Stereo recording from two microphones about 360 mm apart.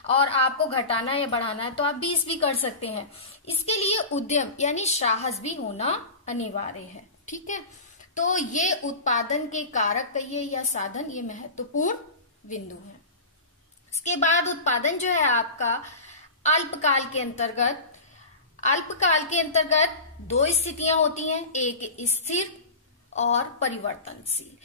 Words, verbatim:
और आपको घटाना या बढ़ाना है तो आप बीस भी कर सकते हैं। इसके लिए उद्यम यानी साहस भी होना अनिवार्य है। ठीक है, तो ये उत्पादन के कारक कहिए या साधन, ये महत्वपूर्ण बिंदु है। इसके बाद उत्पादन जो है आपका अल्पकाल के अंतर्गत, अल्पकाल के अंतर्गत दो स्थितियां होती हैं, एक स्थिर और परिवर्तनशील।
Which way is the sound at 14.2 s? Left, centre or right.
Centre.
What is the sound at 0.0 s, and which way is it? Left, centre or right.
A woman's voice, centre.